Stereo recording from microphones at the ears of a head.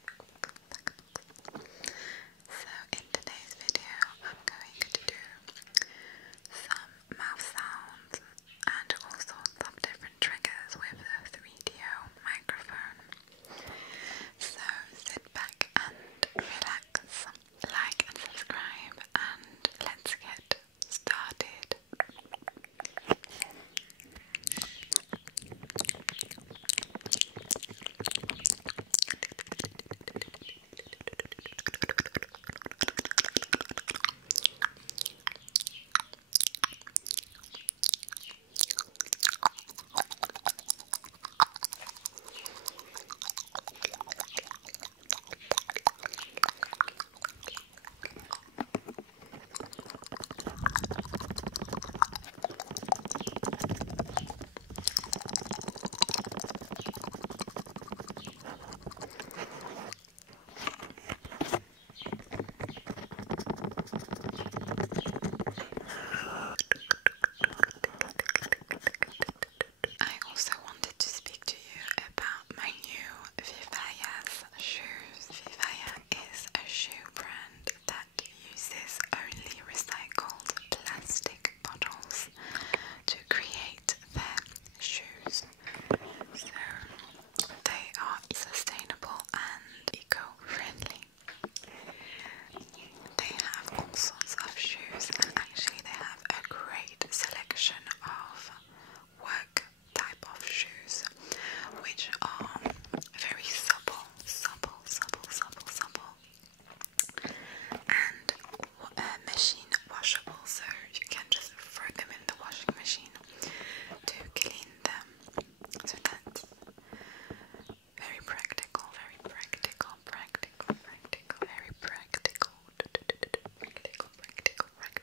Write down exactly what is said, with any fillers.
So in today's video I'm going to do some mouth sounds and also some different triggers with the three D O microphone. So sit back and relax, like and subscribe, and let's get started.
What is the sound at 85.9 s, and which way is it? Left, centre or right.
Whispering, right.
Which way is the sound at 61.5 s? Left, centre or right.
Left.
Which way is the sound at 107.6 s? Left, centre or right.
Right.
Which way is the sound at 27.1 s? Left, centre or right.
Left.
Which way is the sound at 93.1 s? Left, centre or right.
Left.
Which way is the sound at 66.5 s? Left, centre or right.
Right.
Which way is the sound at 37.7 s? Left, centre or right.
Right.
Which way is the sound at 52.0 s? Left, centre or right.
Left.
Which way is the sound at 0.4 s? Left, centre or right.
Left.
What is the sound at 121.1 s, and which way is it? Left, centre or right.
Whispering, left.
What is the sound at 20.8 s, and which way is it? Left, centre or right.
Whispering, right.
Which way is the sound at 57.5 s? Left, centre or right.
Right.